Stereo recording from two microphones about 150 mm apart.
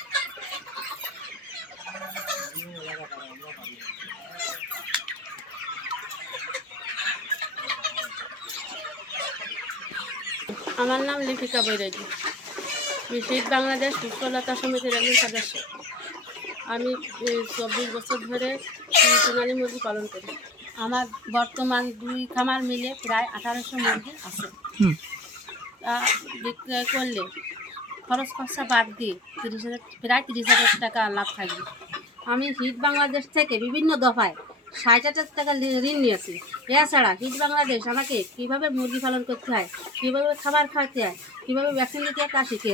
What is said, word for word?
আমার নাম লিপিকা বৈরাগী, শীত বাংলাদেশ সুস্থলতা সমিতির একজন সদস্য। আমি চব্বিশ বছর ধরে সোনালী মুরগি পালন করি। আমার বর্তমান দুই খামার মিলে প্রায় আঠারোশো মুরগি আছে। তা বিক্রয় করলে খরচ খরচা বাদ দিয়ে তিরিশ হাজার প্রায় তিরিশ হাজার টাকা লাভ থাকবে। আমি হিট বাংলাদেশ থেকে বিভিন্ন দফায় ষাট হাজার টাকা ঋণ নিয়েছি। এছাড়া হিট বাংলাদেশ আমাকে কীভাবে মুরগি পালন করতে হয়, কীভাবে খাবার খাওয়াতে হয়, কীভাবে ভ্যাকসিন দিতে হয় তা শিখিয়েছে।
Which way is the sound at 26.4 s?
10° right (ahead or behind).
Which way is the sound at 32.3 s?
35° right (ahead or behind).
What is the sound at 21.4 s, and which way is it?
Speech, 10° right (ahead or behind).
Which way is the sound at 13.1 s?
5° right (ahead or behind).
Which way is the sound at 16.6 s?
5° right (ahead or behind).